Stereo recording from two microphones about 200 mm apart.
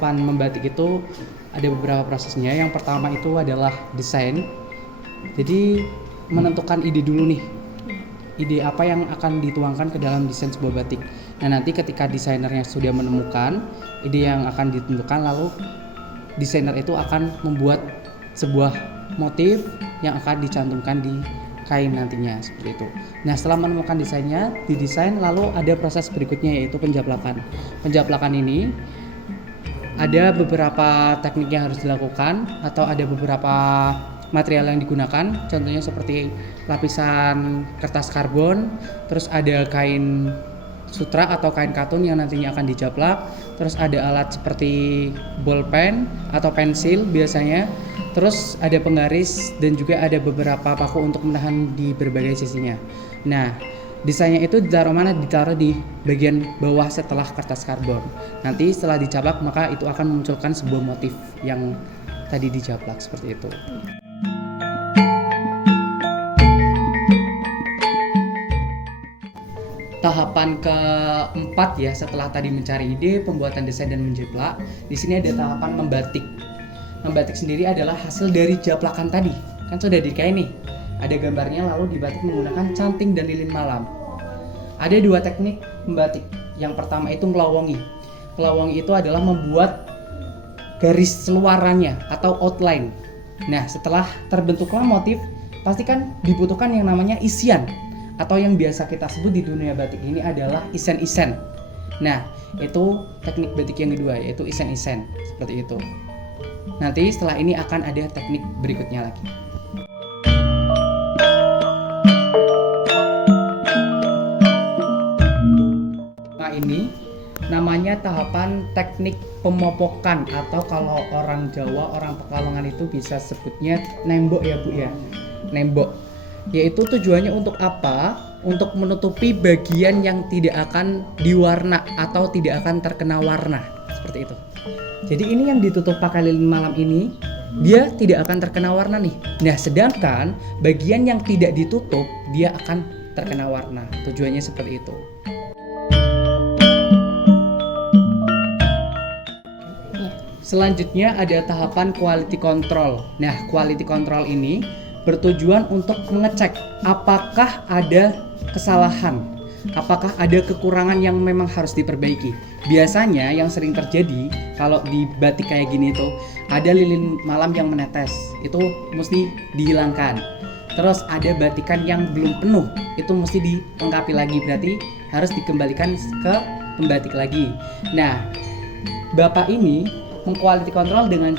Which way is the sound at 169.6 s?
55° right (ahead or behind).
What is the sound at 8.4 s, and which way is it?
Speech, 55° right (ahead or behind).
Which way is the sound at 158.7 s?
55° right (ahead or behind).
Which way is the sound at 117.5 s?
55° right (ahead or behind).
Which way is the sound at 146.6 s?
Centre (ahead or behind).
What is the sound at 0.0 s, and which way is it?
Speech, 55° right (ahead or behind).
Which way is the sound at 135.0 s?
45° right (ahead or behind).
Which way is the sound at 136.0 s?
50° right (ahead or behind).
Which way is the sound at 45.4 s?
55° right (ahead or behind).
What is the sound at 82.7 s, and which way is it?
Speech, 50° right (ahead or behind).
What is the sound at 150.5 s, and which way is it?
Speech, 50° right (ahead or behind).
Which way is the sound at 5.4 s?
50° right (ahead or behind).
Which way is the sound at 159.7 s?
55° right (ahead or behind).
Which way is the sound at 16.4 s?
50° right (ahead or behind).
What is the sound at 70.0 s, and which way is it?
Speech, 45° right (ahead or behind).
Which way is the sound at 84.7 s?
55° right (ahead or behind).